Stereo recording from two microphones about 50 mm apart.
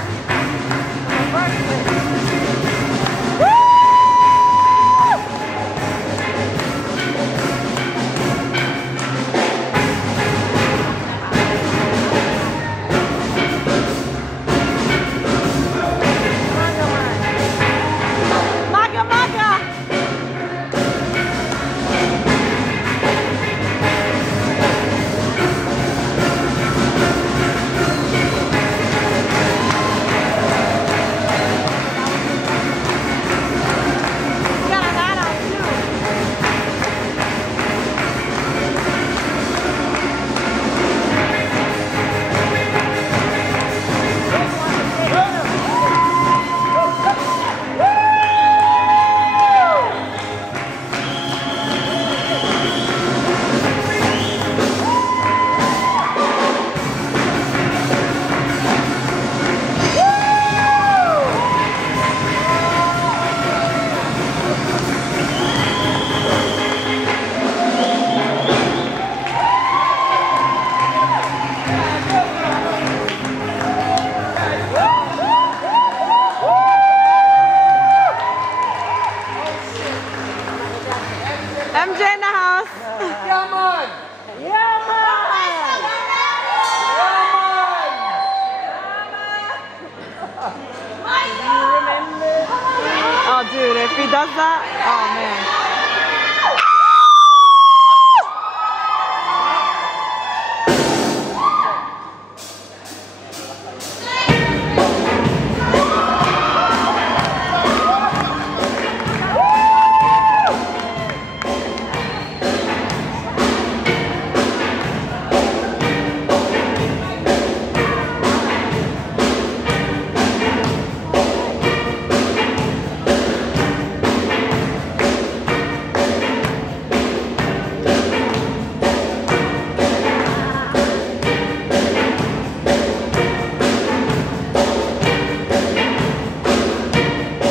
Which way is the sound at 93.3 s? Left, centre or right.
Centre.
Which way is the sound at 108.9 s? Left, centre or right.
Left.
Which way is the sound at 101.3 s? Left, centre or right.
Centre.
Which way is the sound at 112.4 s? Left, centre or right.
Centre.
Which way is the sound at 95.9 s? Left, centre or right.
Centre.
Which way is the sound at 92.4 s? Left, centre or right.
Centre.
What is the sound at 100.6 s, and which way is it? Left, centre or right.
Music, centre.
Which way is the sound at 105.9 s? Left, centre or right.
Centre.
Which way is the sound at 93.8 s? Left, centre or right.
Centre.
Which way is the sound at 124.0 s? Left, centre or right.
Centre.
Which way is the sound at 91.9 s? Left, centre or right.
Left.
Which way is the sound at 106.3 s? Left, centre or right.
Centre.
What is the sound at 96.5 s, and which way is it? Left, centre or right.
Police car, centre.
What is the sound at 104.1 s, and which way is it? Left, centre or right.
Music, centre.